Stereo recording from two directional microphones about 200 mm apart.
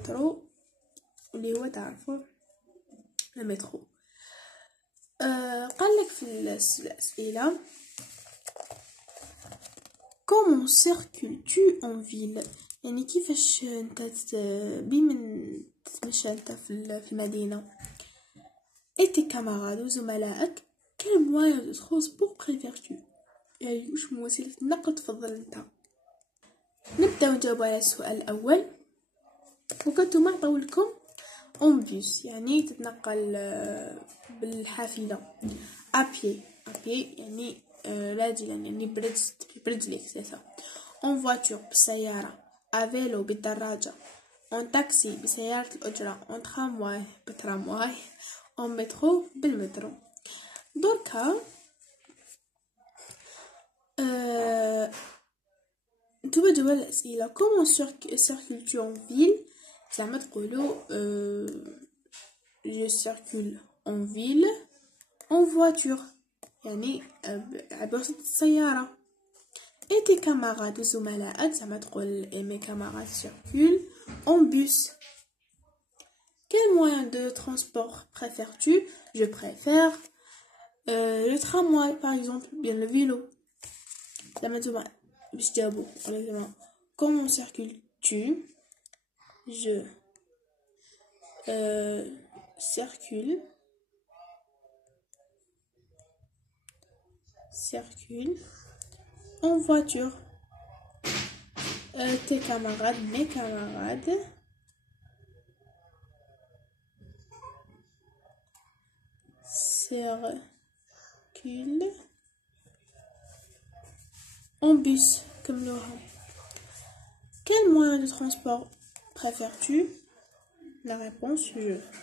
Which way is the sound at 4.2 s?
20° left (ahead or behind).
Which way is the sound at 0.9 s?
15° left (ahead or behind).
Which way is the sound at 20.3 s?
25° left (ahead or behind).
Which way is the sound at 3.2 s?
20° left (ahead or behind).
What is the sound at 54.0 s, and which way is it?
Speech, 25° left (ahead or behind).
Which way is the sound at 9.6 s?
25° left (ahead or behind).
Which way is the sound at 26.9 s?
20° left (ahead or behind).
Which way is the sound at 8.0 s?
40° left (ahead or behind).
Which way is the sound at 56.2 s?
25° left (ahead or behind).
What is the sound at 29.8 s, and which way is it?
Speech, 20° left (ahead or behind).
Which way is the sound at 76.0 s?
25° left (ahead or behind).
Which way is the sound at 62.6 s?
20° left (ahead or behind).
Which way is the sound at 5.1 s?
20° left (ahead or behind).